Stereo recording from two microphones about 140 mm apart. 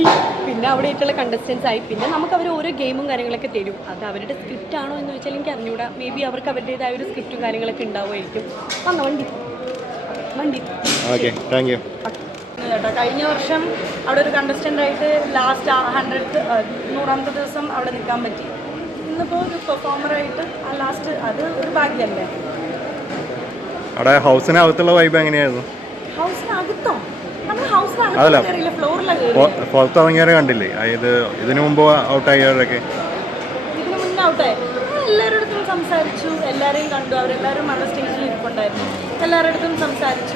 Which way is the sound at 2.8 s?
Centre (ahead or behind).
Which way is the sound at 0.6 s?
10° right (ahead or behind).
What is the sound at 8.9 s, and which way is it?
A woman's voice, 20° right (ahead or behind).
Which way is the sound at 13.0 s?
10° right (ahead or behind).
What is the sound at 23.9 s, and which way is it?
Speech, 15° right (ahead or behind).